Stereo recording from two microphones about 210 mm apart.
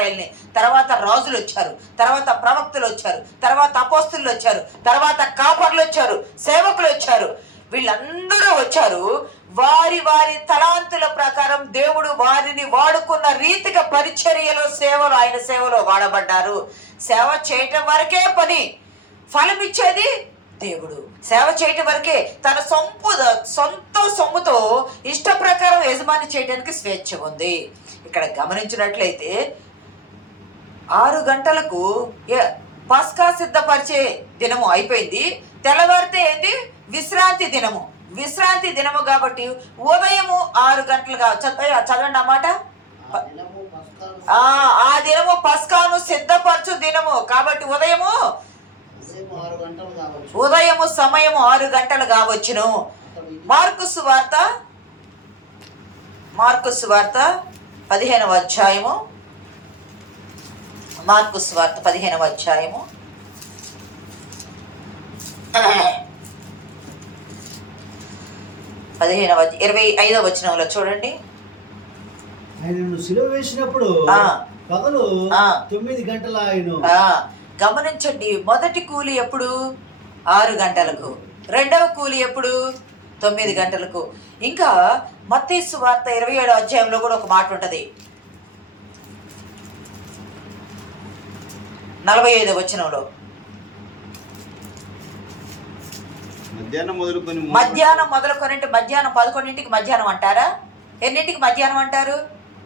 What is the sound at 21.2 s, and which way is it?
A woman's voice, 10° right (ahead or behind).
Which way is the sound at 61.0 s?
10° right (ahead or behind).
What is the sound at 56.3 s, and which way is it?
A woman's voice, 10° right (ahead or behind).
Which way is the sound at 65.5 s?
10° right (ahead or behind).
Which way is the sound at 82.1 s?
10° right (ahead or behind).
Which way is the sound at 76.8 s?
10° right (ahead or behind).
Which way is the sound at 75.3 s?
10° right (ahead or behind).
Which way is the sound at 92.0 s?
10° right (ahead or behind).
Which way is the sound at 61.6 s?
10° right (ahead or behind).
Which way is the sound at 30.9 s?
10° right (ahead or behind).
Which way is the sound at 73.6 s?
60° right (ahead or behind).